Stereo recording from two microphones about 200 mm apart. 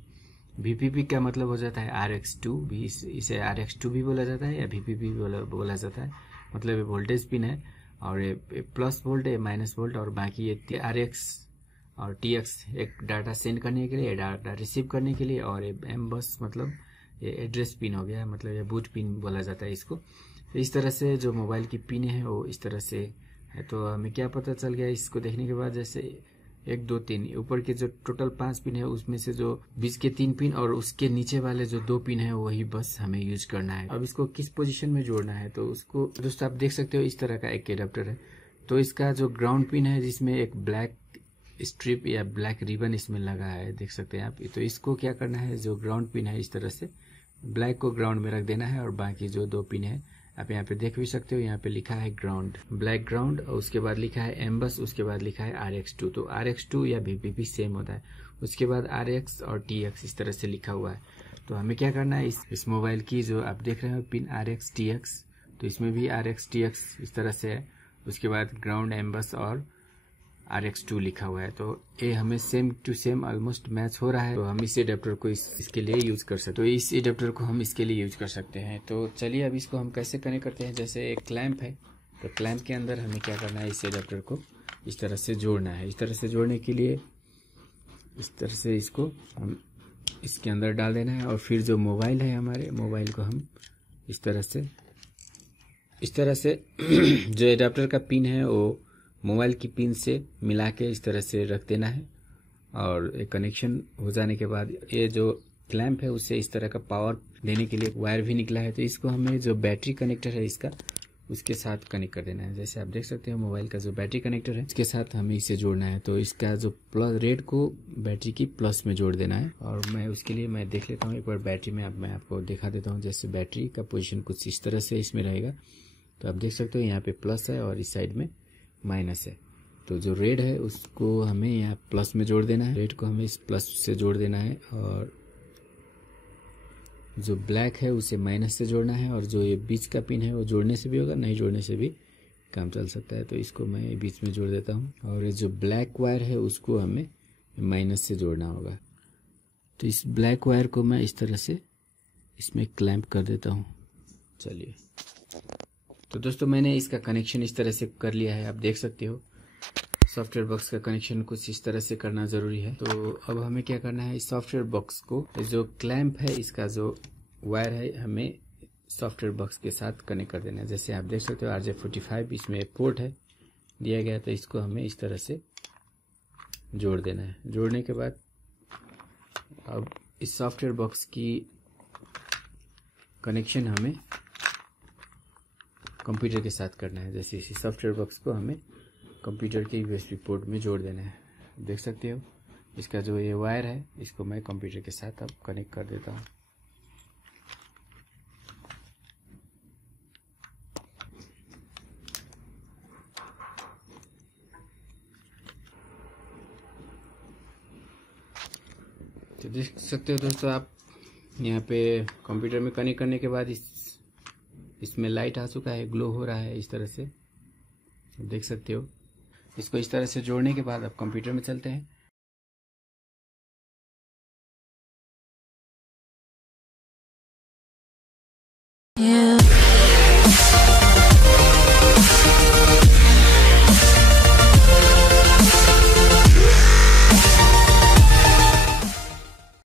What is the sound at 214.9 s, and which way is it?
Speech, 5° right (ahead or behind).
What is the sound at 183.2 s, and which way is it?
Speech, 10° right (ahead or behind).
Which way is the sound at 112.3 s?
15° right (ahead or behind).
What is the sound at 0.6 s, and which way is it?
Speech, 5° right (ahead or behind).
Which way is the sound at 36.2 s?
Centre (ahead or behind).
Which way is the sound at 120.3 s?
10° left (ahead or behind).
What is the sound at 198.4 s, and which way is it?
Biting, 35° right (ahead or behind).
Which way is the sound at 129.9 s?
20° left (ahead or behind).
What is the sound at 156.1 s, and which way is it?
Speech, centre (ahead or behind).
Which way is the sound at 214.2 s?
5° left (ahead or behind).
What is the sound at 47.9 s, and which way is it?
Speech, centre (ahead or behind).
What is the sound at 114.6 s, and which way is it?
Speech, 25° left (ahead or behind).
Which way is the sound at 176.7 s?
5° right (ahead or behind).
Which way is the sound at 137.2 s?
25° left (ahead or behind).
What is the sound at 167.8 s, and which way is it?
Speech, 5° right (ahead or behind).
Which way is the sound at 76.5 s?
Centre (ahead or behind).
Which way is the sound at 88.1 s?
10° left (ahead or behind).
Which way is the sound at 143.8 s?
35° left (ahead or behind).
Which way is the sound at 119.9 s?
10° left (ahead or behind).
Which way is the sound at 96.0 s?
Centre (ahead or behind).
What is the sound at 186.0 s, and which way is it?
Speech, centre (ahead or behind).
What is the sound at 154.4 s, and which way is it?
Speech, 10° left (ahead or behind).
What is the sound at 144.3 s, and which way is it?
Speech, 35° left (ahead or behind).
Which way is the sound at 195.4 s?
15° right (ahead or behind).